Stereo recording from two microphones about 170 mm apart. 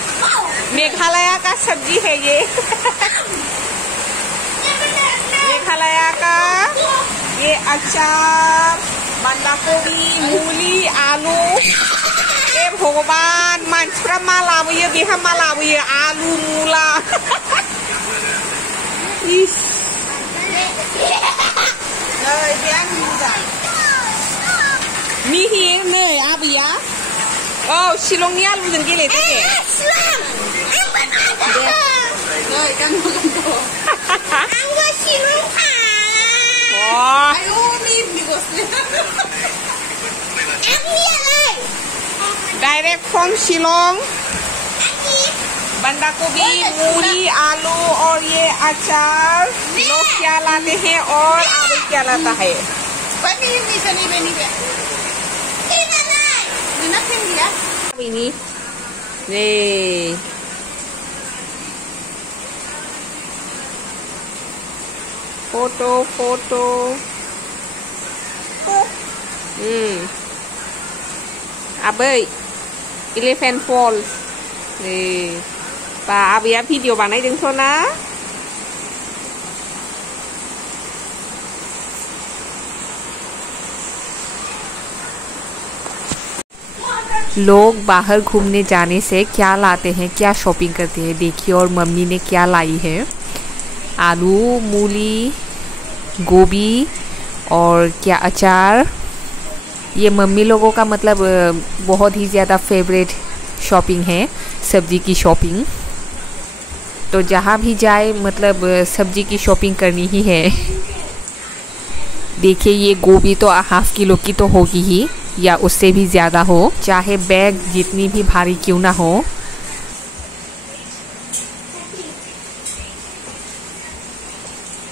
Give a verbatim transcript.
मेघालय का सब्जी है ये। मेघालय का ये अचार, बंदा कोबी, मूली, आलू। ए भगवान मानसिफ्रा मा लाबोयो बेहा मा लाबोयो आलु मुला। इस नै बे आंनि मोजां मिहिर नै आबैया औ शिलंनि आलुजों गेलेदो दे। नै गानबो गानबो आंबो शिलं थाङा। आयु मिहिरनि गस्लाया आंनियालाय डायरेक्ट फ्रॉम शिलोंग। बंदा कोबी, मूली, आलू और ये अचार लोग क्या लाते हैं और आलू क्या लाता है? पनीर नहीं सनी बनी है। ini nih foto-foto hmm abai elephant falls nih Pak Abi ya video बानायदों सना लोग बाहर घूमने जाने से क्या लाते हैं, क्या शॉपिंग करते हैं देखिए। और मम्मी ने क्या लाई है, आलू, मूली, गोभी और क्या अचार। ये मम्मी लोगों का मतलब बहुत ही ज़्यादा फेवरेट शॉपिंग है, सब्जी की शॉपिंग। तो जहाँ भी जाए मतलब सब्जी की शॉपिंग करनी ही है। देखिए ये गोभी तो हाफ किलो की तो होगी ही या उससे भी ज़्यादा हो, चाहे बैग जितनी भी भारी क्यों ना हो।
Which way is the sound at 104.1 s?
Centre (ahead or behind).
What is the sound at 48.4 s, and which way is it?
Child singing, 10° left (ahead or behind).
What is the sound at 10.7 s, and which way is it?
A woman's voice, 10° left (ahead or behind).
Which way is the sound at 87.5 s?
Centre (ahead or behind).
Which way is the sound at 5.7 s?
10° left (ahead or behind).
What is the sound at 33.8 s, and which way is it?
Speech, 5° right (ahead or behind).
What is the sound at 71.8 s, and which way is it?
Speech, centre (ahead or behind).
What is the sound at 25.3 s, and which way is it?
Speech, 40° right (ahead or behind).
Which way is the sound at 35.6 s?
90° left.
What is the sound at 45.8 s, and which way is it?
Speech, centre (ahead or behind).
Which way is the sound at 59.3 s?
10° right (ahead or behind).